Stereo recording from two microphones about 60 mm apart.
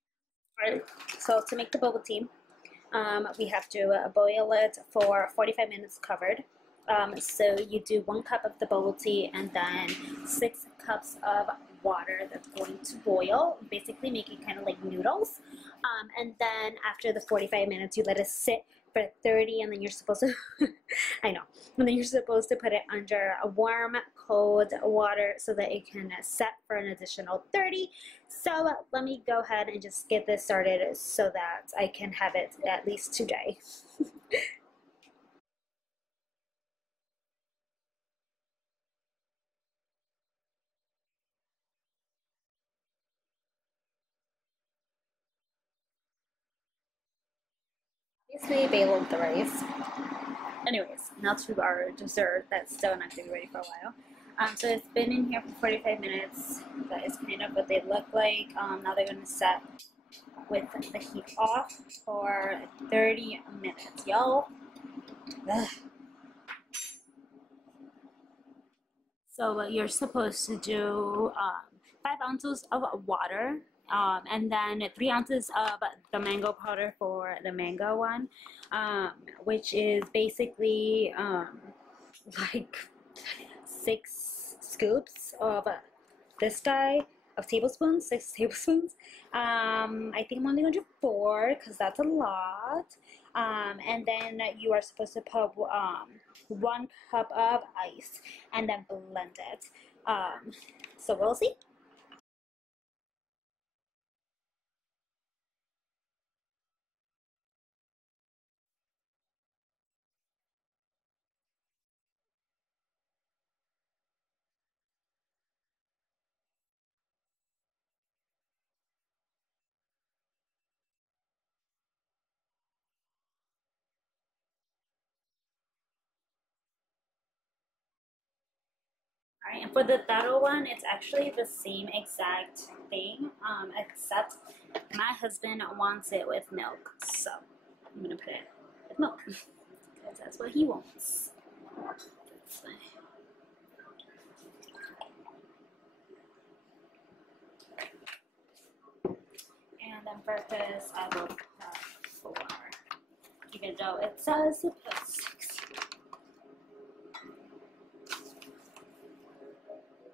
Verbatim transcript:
Alright, so to make the bubble tea, um, we have to uh, boil it for forty-five minutes covered. Um, so you do one cup of the bubble tea and then six cups of water that's going to boil, basically making kind of like noodles. Um, and then after the forty-five minutes, you let it sit for thirty, and then you're supposed to, I know, and then you're supposed to put it under a warm, cold water so that it can set for an additional thirty. So uh, let me go ahead and just get this started so that I can have it at least today. Basically boiled the rice. Anyways, now to our dessert that's still not going to be ready for a while. Um, so it's been in here for forty-five minutes. That is kind of what they look like. Um, now they're going to set with the heat off for thirty minutes, y'all. So uh, you're supposed to do um, five ounces of water. Um, and then three ounces of the mango powder for the mango one, um, which is basically um, like six scoops of this guy of tablespoons, six tablespoons. Um, I think I'm only going to do four because that's a lot. Um, and then you are supposed to put um, one cup of ice and then blend it. Um, so we'll see. Alright, and for the Taro one, it's actually the same exact thing, um, except my husband wants it with milk, so I'm going to put it with milk, because that's what he wants. And then for this, I will put four, even though it says to put six.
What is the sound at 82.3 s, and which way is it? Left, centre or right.
Speech, centre.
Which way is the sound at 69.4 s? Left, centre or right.
Centre.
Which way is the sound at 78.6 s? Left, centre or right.
Centre.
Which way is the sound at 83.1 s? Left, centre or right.
Centre.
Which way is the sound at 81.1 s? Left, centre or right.
Centre.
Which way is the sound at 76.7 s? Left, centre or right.
Right.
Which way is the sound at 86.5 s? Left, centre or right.
Centre.